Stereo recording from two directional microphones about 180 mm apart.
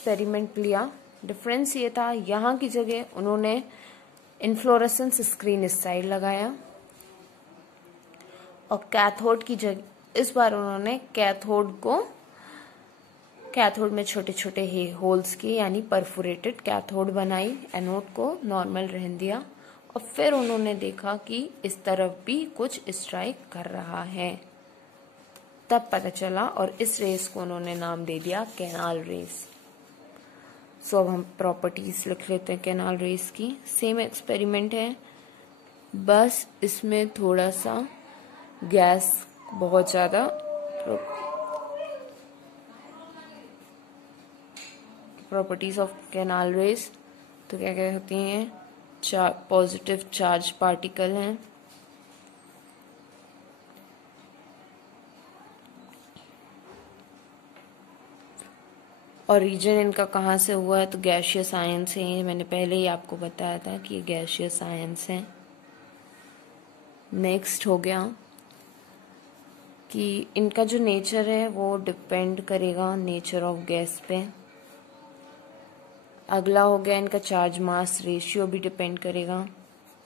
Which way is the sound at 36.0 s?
40° left (ahead or behind).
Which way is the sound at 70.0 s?
30° left (ahead or behind).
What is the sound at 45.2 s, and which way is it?
A woman's voice, 25° left (ahead or behind).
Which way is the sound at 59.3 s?
35° left (ahead or behind).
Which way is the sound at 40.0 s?
25° left (ahead or behind).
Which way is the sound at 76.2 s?
30° left (ahead or behind).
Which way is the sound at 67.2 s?
35° left (ahead or behind).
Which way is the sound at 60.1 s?
30° left (ahead or behind).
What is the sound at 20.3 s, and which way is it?
A woman's voice, 10° left (ahead or behind).